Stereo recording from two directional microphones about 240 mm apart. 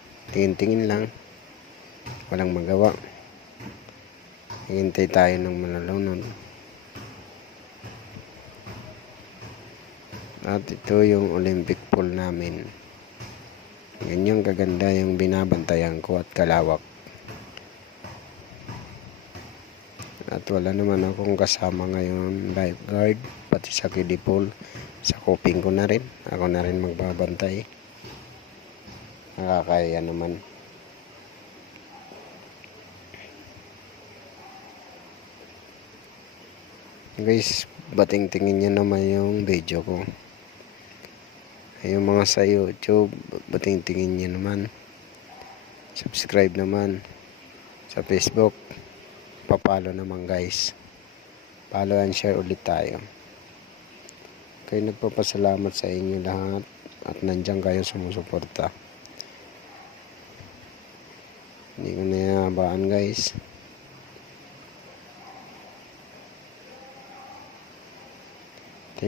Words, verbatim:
tingin-tingin lang, walang magawa. Hintay tayo ng malalunod. At ito yung Olympic pool namin. Ganyang kaganda yung binabantayan ko at kalawak. At wala naman akong kasama ngayon lifeguard, pati sa kiddie pool. Sa coping ko na rin. Ako na rin magbabantay. Nakakaya naman. Guys, bating tingin nyo naman yung video ko. Yung mga sa YouTube, bating tingin nyo naman. Subscribe naman. Sa Facebook, papalo naman guys. Follow and share ulit tayo. Kaya nagpapasalamat sa inyo lahat at nandiyan kayo sumusuporta. Hindi ko nayahabaan guys.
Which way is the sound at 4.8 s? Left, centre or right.
Left.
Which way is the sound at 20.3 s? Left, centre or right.
Left.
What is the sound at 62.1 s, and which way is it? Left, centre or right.
Speech, left.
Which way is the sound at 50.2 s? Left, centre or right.
Left.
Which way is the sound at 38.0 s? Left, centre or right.
Left.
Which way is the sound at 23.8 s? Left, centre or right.
Left.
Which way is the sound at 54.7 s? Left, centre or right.
Left.